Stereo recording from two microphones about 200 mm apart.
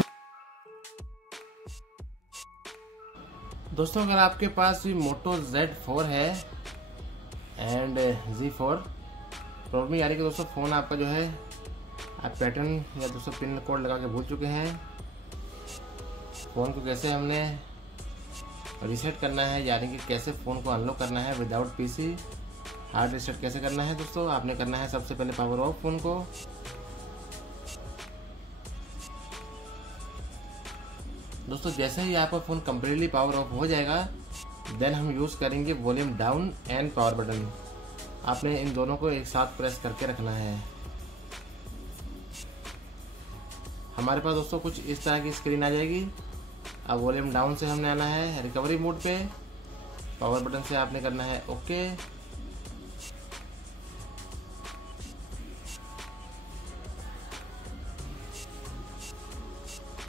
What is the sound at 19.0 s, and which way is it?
Speech, 30° right (ahead or behind).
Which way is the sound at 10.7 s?
35° right (ahead or behind).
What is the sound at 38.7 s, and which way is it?
A man's voice, 35° right (ahead or behind).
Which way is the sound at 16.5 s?
30° right (ahead or behind).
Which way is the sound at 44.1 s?
30° right (ahead or behind).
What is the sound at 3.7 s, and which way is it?
A man's voice, 30° right (ahead or behind).